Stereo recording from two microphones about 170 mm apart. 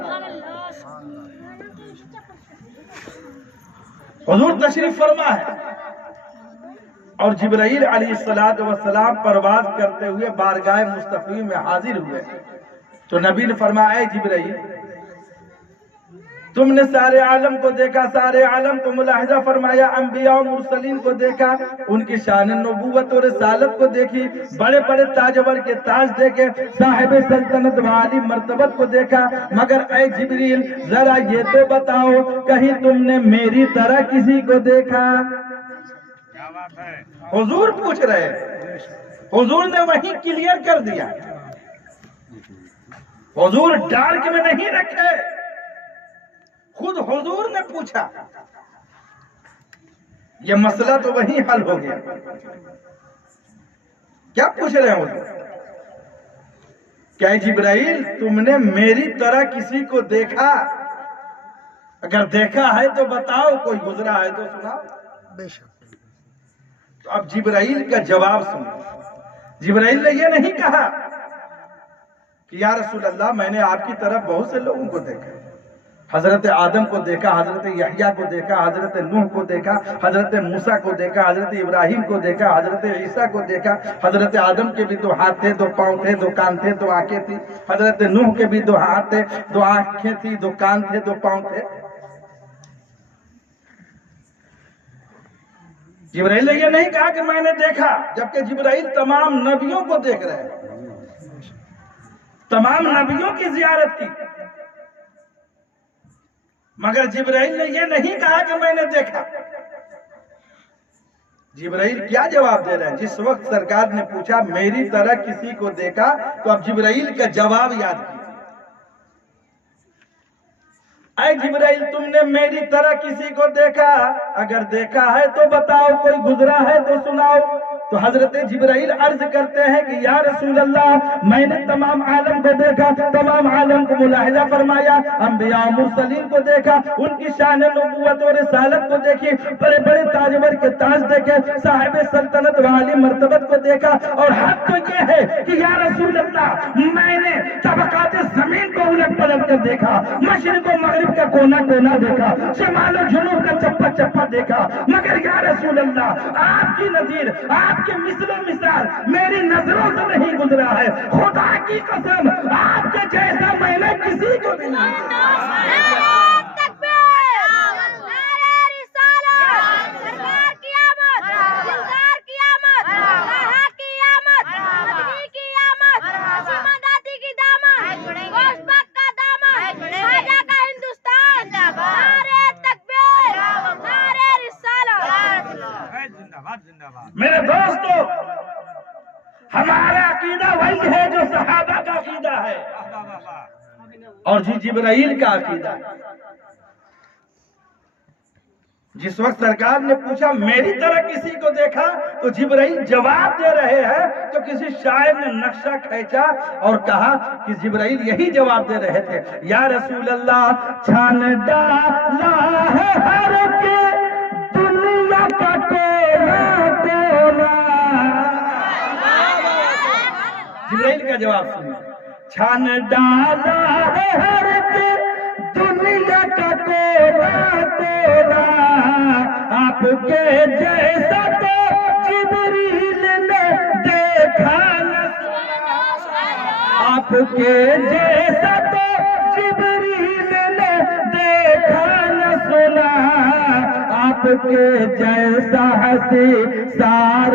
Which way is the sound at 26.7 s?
25° right (ahead or behind).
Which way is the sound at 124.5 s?
90° right.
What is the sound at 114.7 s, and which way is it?
A man's voice, 90° right.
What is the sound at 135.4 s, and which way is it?
A man's voice, 85° right.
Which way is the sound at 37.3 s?
25° right (ahead or behind).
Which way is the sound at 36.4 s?
Centre (ahead or behind).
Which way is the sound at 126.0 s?
85° right.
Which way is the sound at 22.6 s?
25° right (ahead or behind).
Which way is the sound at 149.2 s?
75° right (ahead or behind).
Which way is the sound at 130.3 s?
80° right.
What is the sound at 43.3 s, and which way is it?
A man's voice, 25° right (ahead or behind).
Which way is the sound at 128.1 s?
25° right (ahead or behind).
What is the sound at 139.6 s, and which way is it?
A man's voice, 80° right.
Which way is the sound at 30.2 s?
25° right (ahead or behind).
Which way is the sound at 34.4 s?
75° right (ahead or behind).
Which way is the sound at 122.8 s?
25° right (ahead or behind).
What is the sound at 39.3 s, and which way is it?
A man's voice, 20° right (ahead or behind).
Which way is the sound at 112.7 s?
25° right (ahead or behind).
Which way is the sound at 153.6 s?
85° right.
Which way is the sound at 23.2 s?
25° right (ahead or behind).